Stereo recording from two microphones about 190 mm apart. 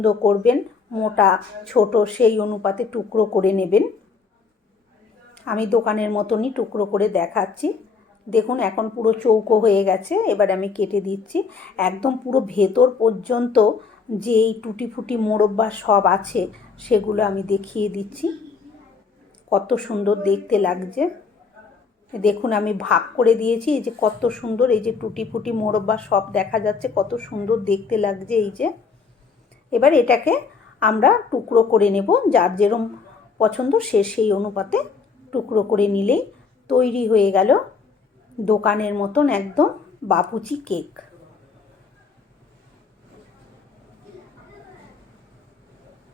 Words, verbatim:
টুকরো করবেন, মোটা ছোট সেই অনুপাতে টুকরো করে নেবেন। আমি দোকানের মতনই টুকরো করে দেখাচ্ছি। দেখুন এখন পুরো চৌকো হয়ে গেছে। এবার আমি কেটে দিচ্ছি। একদম পুরো ভেতর পর্যন্ত যে এই টুটি ফুটি মোরব্বা সব আছে সেগুলো আমি দেখিয়ে দিচ্ছি। কত সুন্দর দেখতে লাগছে দেখুন। আমি ভাগ করে দিয়েছি। এই যে কত সুন্দর, এই যে টুটি ফুটি মোরব্বা সব দেখা যাচ্ছে, কত সুন্দর দেখতে লাগছে। এই যে এবার এটাকে আমরা টুকরো করে নেব। যার যেরকম পছন্দ সে সেই অনুপাতে টুকরো করে নিলেই তৈরি হয়ে গেল দোকানের মতন একদম বাপুচি কেক।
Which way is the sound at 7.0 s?
10° left (ahead or behind).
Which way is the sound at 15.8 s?
60° left (ahead or behind).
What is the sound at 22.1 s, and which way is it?
A woman's voice, 5° left (ahead or behind).